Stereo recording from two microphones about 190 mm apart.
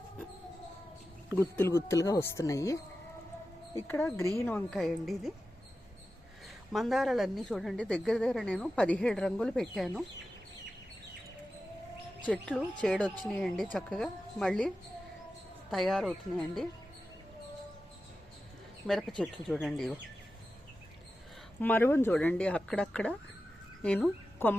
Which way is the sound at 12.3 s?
5° left (ahead or behind).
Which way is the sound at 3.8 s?
10° left (ahead or behind).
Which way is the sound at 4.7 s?
Centre (ahead or behind).